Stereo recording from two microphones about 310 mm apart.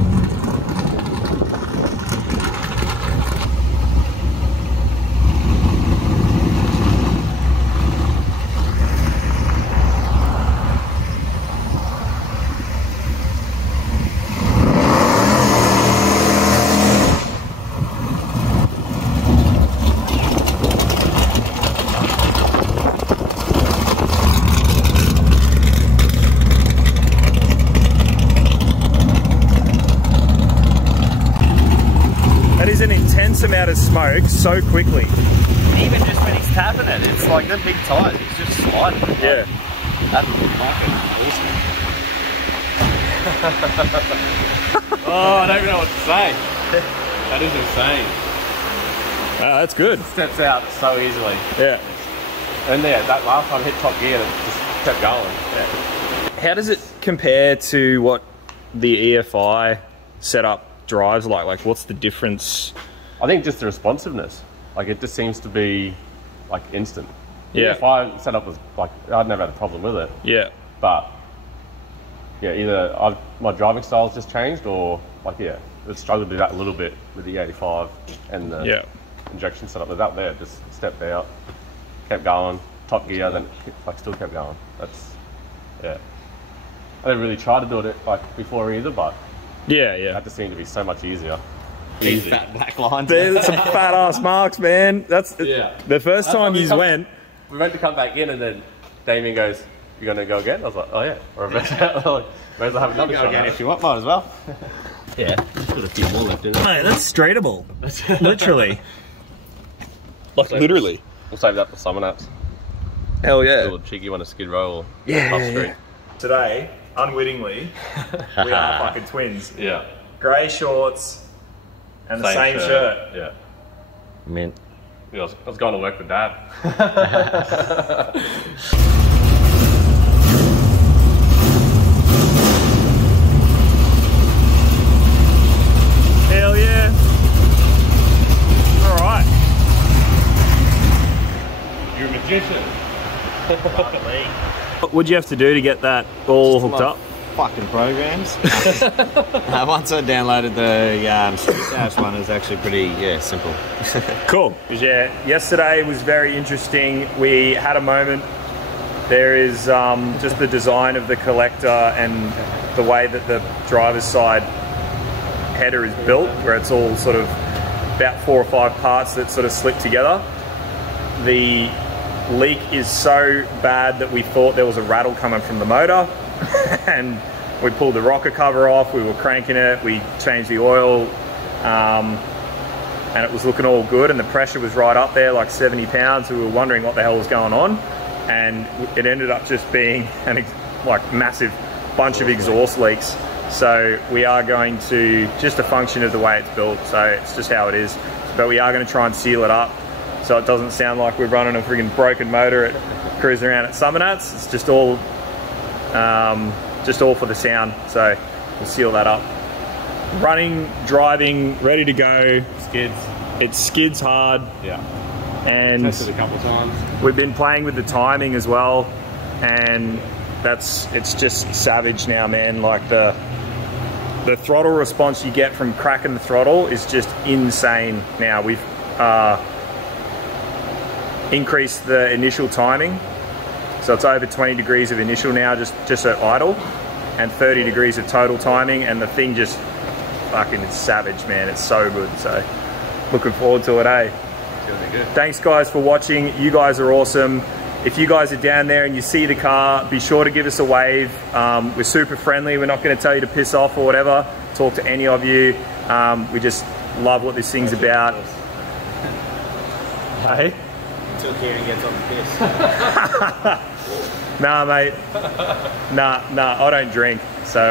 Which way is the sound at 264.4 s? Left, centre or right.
Centre.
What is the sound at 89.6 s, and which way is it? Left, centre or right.
A man's voice, centre.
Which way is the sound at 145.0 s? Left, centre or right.
Centre.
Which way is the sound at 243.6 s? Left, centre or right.
Centre.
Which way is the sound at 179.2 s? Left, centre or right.
Centre.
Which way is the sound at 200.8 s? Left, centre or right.
Centre.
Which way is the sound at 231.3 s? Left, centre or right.
Centre.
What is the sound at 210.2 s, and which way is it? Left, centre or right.
Speech, centre.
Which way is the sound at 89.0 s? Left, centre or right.
Centre.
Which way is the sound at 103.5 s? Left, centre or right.
Centre.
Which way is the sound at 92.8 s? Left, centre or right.
Centre.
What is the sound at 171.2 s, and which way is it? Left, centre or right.
Speech, centre.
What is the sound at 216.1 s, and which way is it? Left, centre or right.
Speech, right.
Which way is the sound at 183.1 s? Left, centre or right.
Centre.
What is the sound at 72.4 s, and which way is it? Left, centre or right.
Speech, centre.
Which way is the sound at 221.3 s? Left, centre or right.
Centre.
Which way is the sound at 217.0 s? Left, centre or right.
Centre.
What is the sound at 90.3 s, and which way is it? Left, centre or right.
Speech, centre.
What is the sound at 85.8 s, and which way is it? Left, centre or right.
Speech, centre.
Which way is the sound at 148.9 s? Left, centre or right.
Centre.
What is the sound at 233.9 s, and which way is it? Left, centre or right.
Speech, centre.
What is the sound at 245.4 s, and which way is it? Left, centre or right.
Speech, centre.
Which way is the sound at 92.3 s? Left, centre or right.
Left.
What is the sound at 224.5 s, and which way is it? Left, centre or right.
Speech, centre.